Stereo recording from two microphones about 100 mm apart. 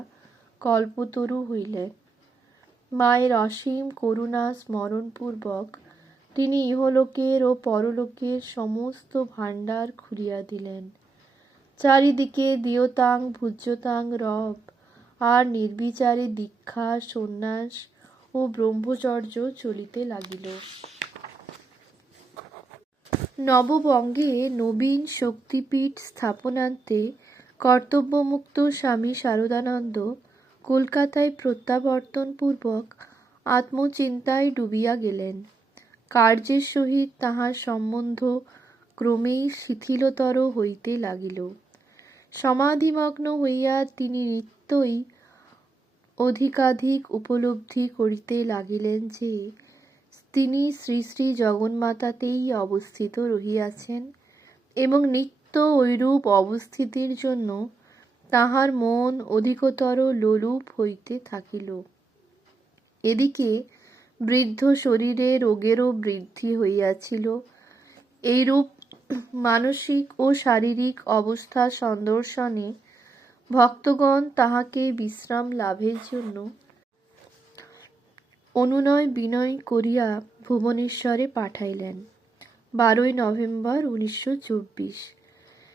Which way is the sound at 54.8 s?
30° left (ahead or behind).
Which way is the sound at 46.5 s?
25° left (ahead or behind).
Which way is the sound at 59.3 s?
25° left (ahead or behind).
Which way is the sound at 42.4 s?
30° left (ahead or behind).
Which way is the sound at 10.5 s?
40° right (ahead or behind).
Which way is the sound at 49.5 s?
30° left (ahead or behind).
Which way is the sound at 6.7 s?
25° left (ahead or behind).